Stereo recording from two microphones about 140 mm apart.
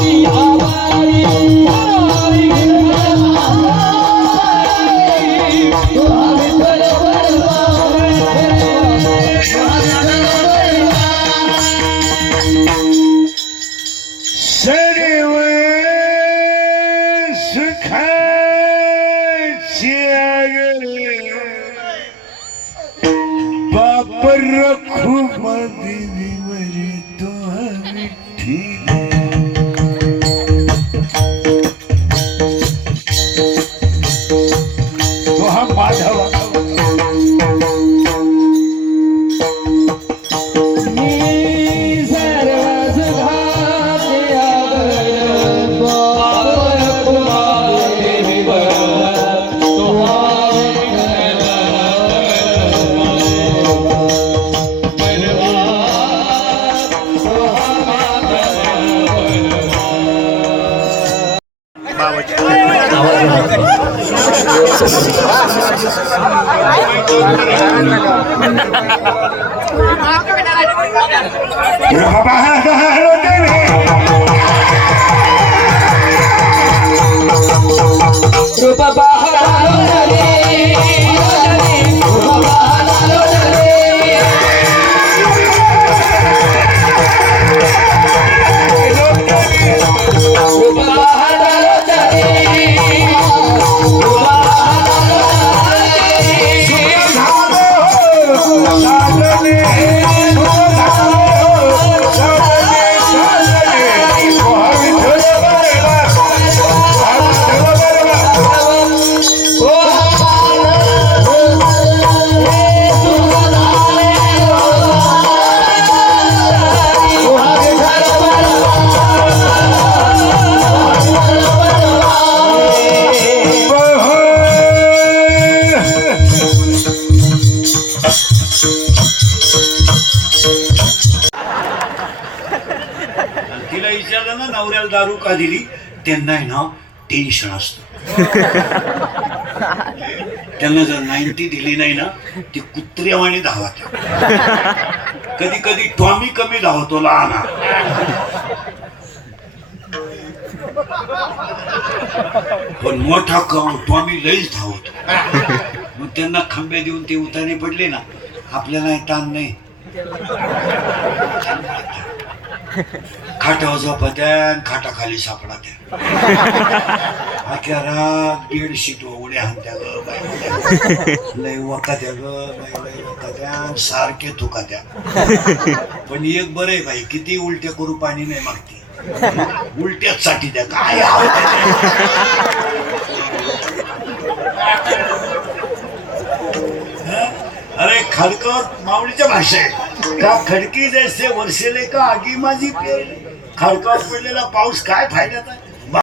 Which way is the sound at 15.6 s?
25° right (ahead or behind).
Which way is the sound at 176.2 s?
65° left (ahead or behind).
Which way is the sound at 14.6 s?
25° right (ahead or behind).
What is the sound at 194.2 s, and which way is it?
Speech, 85° left.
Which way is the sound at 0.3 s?
20° right (ahead or behind).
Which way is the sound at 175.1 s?
5° left (ahead or behind).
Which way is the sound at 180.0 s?
75° left (ahead or behind).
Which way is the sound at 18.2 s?
35° right (ahead or behind).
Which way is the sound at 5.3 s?
25° right (ahead or behind).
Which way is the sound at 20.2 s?
30° right (ahead or behind).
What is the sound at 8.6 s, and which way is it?
Music, 35° right (ahead or behind).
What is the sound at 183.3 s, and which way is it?
Chatter, 40° left (ahead or behind).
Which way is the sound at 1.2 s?
15° right (ahead or behind).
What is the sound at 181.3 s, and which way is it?
Snicker, 15° left (ahead or behind).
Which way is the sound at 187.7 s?
70° left (ahead or behind).